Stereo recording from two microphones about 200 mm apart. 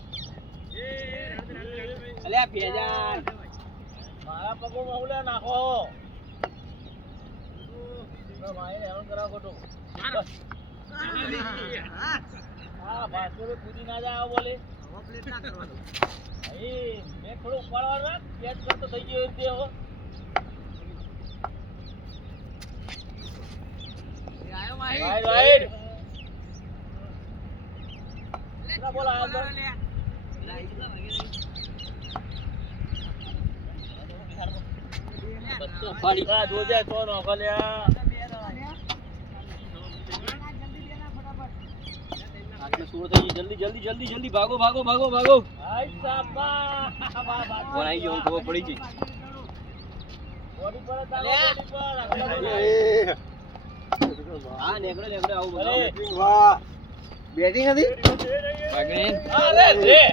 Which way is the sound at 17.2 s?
30° right (ahead or behind).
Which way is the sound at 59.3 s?
20° right (ahead or behind).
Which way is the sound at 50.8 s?
25° right (ahead or behind).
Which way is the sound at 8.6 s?
25° right (ahead or behind).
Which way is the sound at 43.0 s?
25° right (ahead or behind).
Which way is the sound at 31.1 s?
30° right (ahead or behind).